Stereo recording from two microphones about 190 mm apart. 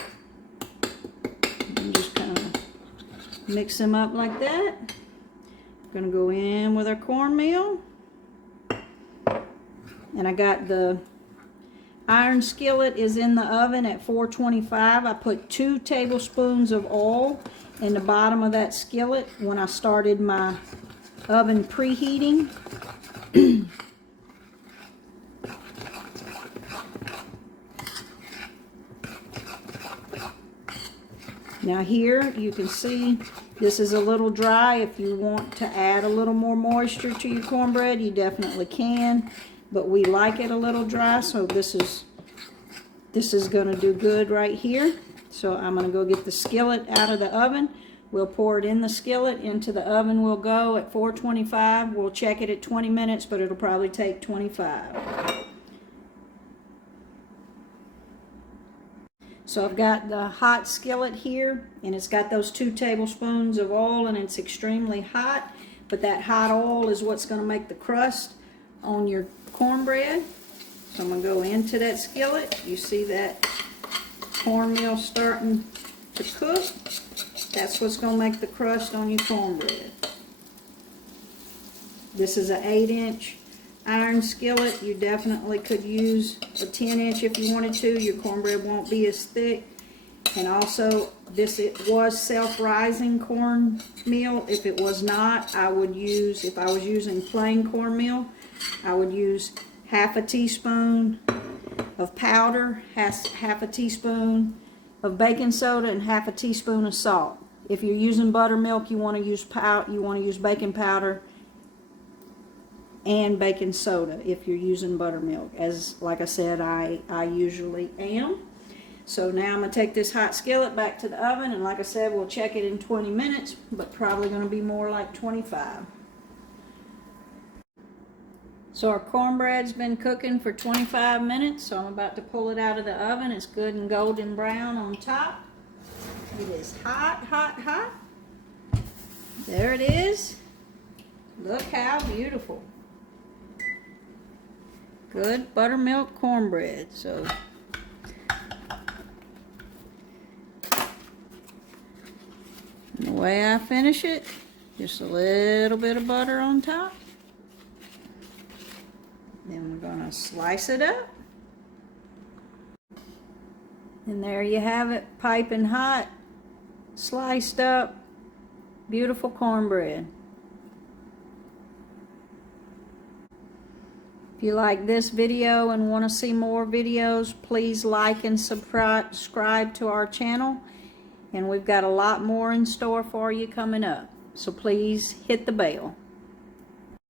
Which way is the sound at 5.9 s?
35° left (ahead or behind).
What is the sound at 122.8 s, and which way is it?
Speech, 25° right (ahead or behind).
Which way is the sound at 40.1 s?
30° left (ahead or behind).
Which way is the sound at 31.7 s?
35° left (ahead or behind).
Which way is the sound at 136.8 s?
65° right (ahead or behind).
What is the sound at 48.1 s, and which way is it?
Speech, 25° left (ahead or behind).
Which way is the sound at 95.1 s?
50° left (ahead or behind).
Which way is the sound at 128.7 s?
30° right (ahead or behind).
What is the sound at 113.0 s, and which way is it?
Speech, 35° left (ahead or behind).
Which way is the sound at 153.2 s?
55° right (ahead or behind).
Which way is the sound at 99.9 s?
45° left (ahead or behind).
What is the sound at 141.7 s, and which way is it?
Speech, 55° right (ahead or behind).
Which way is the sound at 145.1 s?
55° right (ahead or behind).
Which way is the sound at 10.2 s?
30° left (ahead or behind).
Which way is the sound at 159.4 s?
45° right (ahead or behind).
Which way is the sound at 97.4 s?
55° left (ahead or behind).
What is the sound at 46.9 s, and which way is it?
Cutlery, 30° left (ahead or behind).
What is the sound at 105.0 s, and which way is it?
Speech, 25° left (ahead or behind).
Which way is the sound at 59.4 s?
35° left (ahead or behind).